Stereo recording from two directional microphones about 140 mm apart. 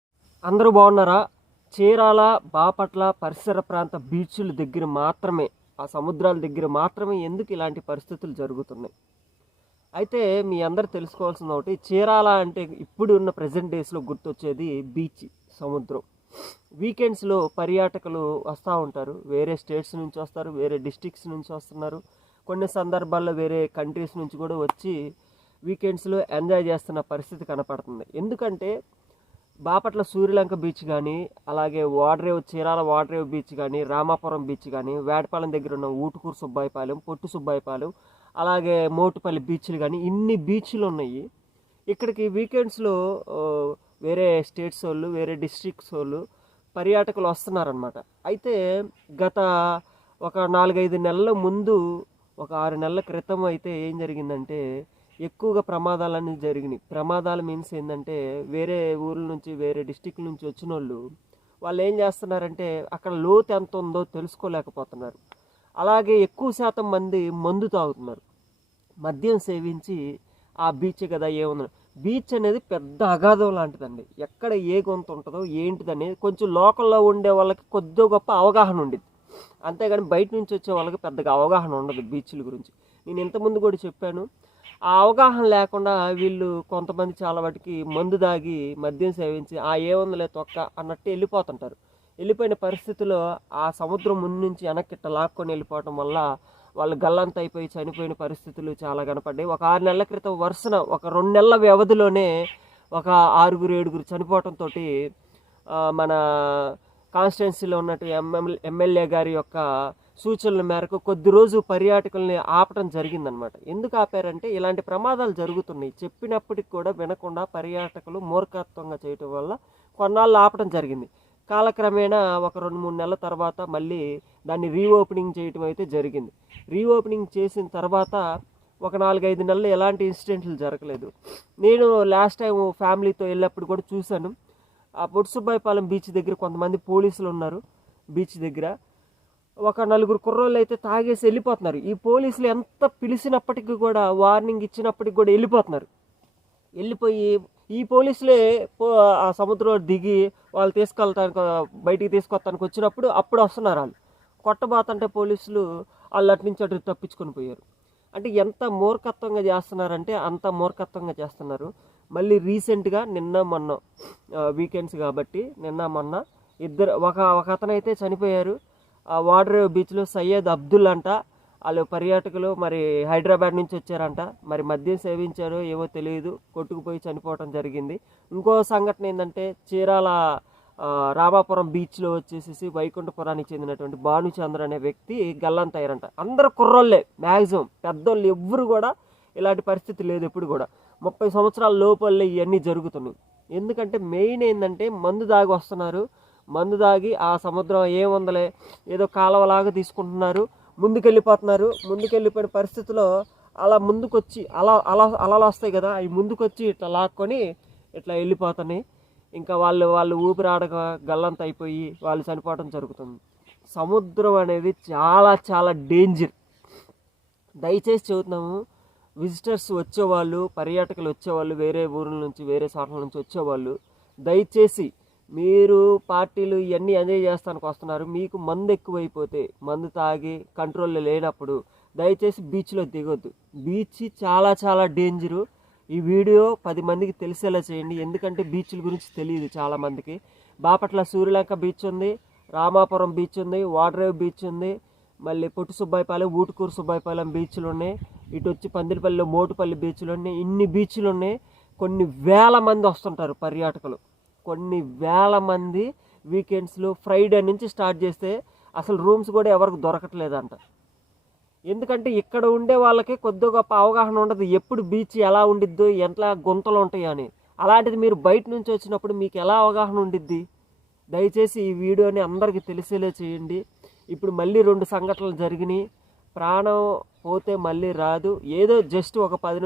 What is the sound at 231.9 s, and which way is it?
Speech, 55° right (ahead or behind).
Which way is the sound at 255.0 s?
55° right (ahead or behind).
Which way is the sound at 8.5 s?
25° right (ahead or behind).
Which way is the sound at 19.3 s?
50° right (ahead or behind).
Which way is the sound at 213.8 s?
55° right (ahead or behind).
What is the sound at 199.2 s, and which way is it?
Speech, 55° right (ahead or behind).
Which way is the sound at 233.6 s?
55° right (ahead or behind).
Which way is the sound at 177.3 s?
50° right (ahead or behind).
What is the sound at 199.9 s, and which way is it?
Speech, 30° right (ahead or behind).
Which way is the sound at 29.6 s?
50° right (ahead or behind).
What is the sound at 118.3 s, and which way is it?
Speech, 55° right (ahead or behind).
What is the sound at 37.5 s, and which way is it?
Speech, 45° right (ahead or behind).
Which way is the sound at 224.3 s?
55° right (ahead or behind).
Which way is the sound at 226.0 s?
50° right (ahead or behind).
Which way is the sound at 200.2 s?
50° right (ahead or behind).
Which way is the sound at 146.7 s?
50° right (ahead or behind).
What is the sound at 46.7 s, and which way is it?
Speech, 55° right (ahead or behind).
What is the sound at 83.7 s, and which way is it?
A man's voice, 50° right (ahead or behind).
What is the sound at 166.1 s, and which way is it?
Speech, 55° right (ahead or behind).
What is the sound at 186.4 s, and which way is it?
Speech, 50° right (ahead or behind).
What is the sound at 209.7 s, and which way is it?
Speech, 50° right (ahead or behind).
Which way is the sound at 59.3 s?
50° right (ahead or behind).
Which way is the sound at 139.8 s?
50° right (ahead or behind).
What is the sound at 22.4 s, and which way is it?
Speech, 45° right (ahead or behind).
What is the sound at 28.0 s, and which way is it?
Speech, 45° right (ahead or behind).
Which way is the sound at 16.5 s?
50° right (ahead or behind).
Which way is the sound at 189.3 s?
50° right (ahead or behind).